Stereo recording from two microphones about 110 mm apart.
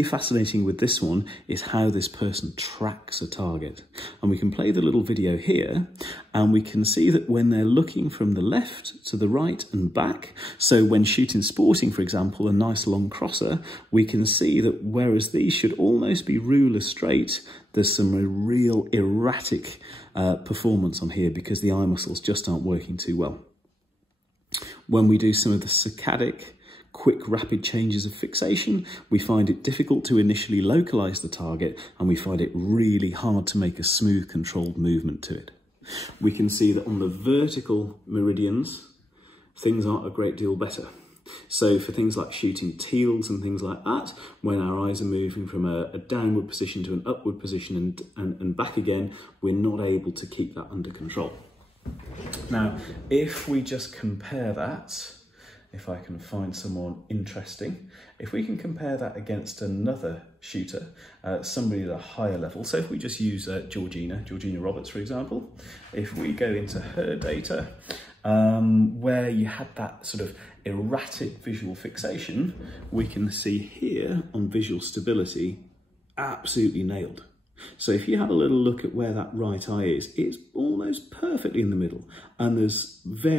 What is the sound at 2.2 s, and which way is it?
Speech, 45° right (ahead or behind).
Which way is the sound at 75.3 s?
60° left (ahead or behind).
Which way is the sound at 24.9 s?
30° right (ahead or behind).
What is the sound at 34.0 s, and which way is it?
Speech, 30° right (ahead or behind).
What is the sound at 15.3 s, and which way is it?
Speech, 30° right (ahead or behind).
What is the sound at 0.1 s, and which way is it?
Speech, 45° right (ahead or behind).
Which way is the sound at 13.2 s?
45° right (ahead or behind).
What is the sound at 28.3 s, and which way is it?
Speech, 55° right (ahead or behind).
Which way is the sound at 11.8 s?
25° right (ahead or behind).